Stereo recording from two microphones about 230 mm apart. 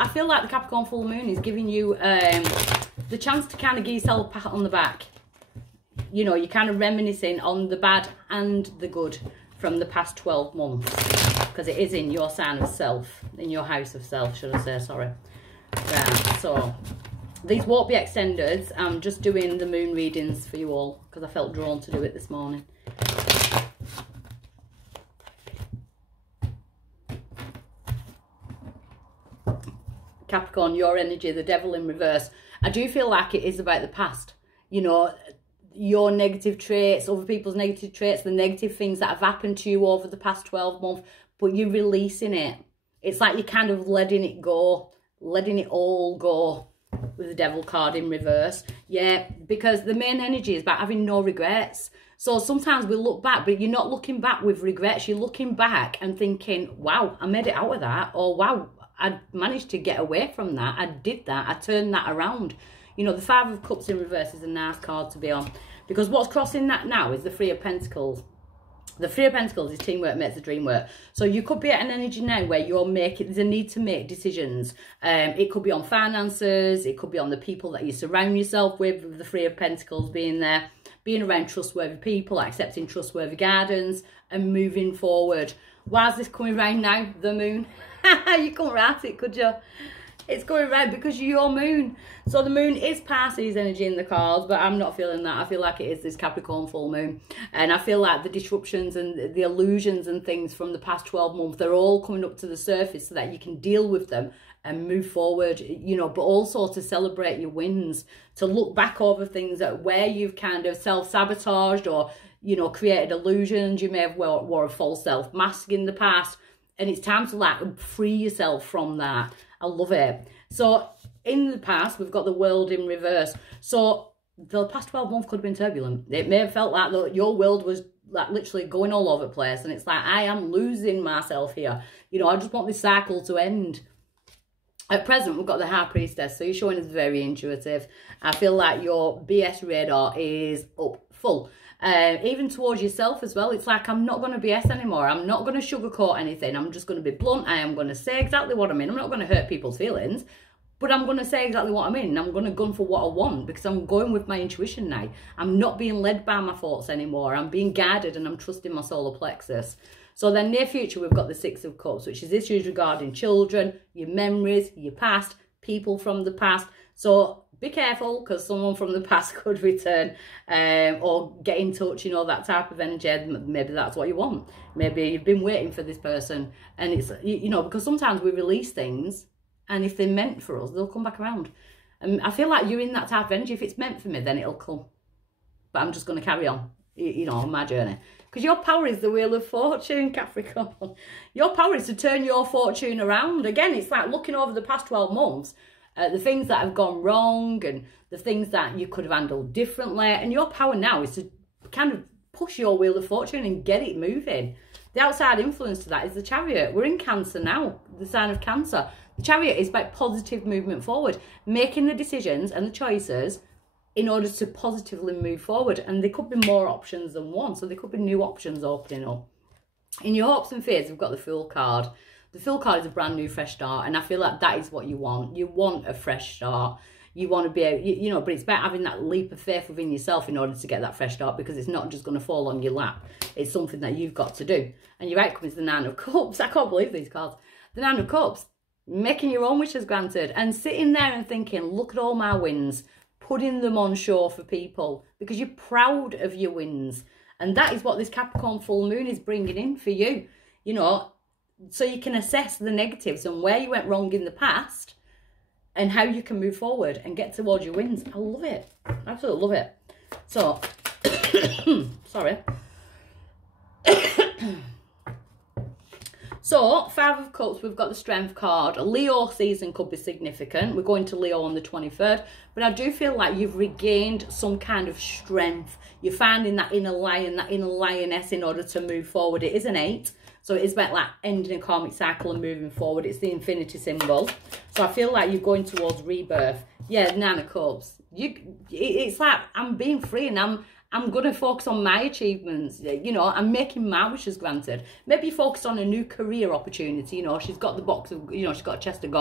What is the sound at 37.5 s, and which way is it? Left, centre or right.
Speech, centre.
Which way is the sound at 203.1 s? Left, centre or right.
Centre.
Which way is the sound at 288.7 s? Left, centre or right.
Centre.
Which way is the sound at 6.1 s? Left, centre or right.
Centre.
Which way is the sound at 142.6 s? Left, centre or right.
Centre.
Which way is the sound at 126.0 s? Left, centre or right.
Centre.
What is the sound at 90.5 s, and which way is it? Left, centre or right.
Speech, centre.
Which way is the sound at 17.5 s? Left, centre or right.
Centre.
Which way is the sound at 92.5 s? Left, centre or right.
Centre.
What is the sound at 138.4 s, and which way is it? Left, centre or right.
Speech, centre.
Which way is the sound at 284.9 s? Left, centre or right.
Centre.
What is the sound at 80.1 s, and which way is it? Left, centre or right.
Speech, centre.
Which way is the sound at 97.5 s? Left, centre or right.
Centre.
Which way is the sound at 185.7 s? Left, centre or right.
Centre.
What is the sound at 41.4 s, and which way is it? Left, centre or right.
Speech, centre.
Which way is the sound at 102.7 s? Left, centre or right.
Centre.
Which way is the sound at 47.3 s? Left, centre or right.
Centre.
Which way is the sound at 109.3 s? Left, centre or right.
Centre.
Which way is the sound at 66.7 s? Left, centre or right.
Centre.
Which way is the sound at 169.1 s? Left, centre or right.
Centre.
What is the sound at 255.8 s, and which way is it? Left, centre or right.
Speech, centre.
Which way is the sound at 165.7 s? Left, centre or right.
Centre.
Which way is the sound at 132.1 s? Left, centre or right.
Centre.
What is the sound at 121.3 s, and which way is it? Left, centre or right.
Speech, centre.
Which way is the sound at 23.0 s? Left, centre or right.
Right.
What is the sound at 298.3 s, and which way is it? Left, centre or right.
Speech, centre.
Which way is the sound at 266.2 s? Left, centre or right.
Centre.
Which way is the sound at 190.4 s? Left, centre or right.
Centre.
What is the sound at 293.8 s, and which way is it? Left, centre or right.
Speech, centre.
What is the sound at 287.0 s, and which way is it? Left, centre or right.
Speech, centre.